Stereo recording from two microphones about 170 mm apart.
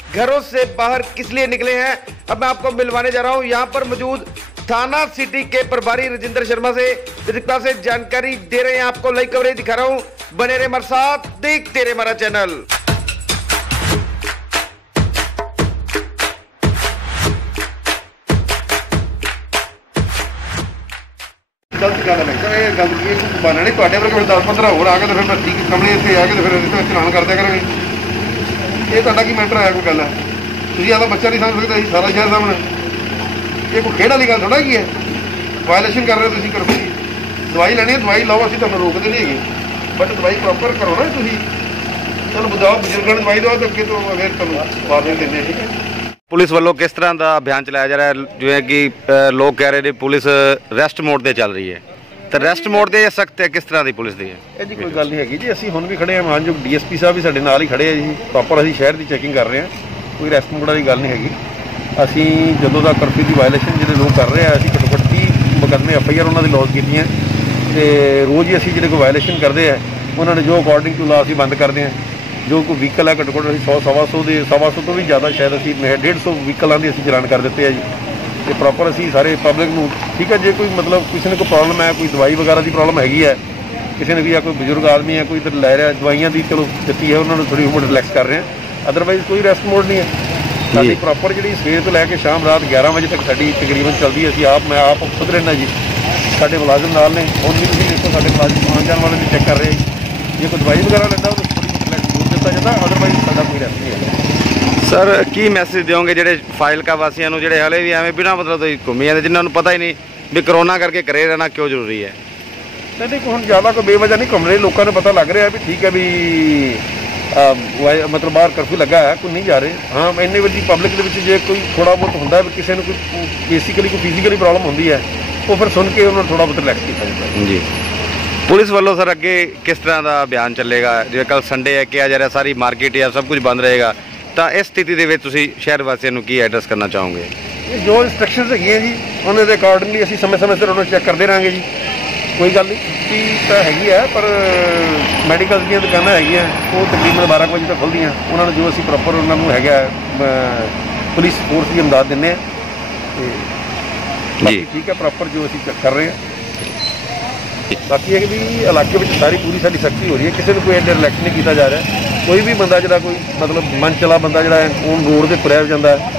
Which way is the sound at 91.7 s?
15° left (ahead or behind).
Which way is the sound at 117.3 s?
15° left (ahead or behind).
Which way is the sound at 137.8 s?
15° left (ahead or behind).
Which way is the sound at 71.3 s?
15° left (ahead or behind).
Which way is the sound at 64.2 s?
15° left (ahead or behind).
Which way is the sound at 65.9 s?
15° left (ahead or behind).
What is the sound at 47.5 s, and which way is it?
Speech, centre (ahead or behind).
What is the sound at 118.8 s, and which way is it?
Speech, 15° left (ahead or behind).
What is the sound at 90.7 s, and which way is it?
Speech, 5° left (ahead or behind).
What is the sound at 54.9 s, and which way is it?
Speech, 15° left (ahead or behind).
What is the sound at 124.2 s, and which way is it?
Speech, 15° left (ahead or behind).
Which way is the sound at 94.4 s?
15° left (ahead or behind).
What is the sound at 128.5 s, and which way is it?
A man's voice, centre (ahead or behind).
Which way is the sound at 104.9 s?
5° right (ahead or behind).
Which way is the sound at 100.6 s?
10° left (ahead or behind).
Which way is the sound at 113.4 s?
10° left (ahead or behind).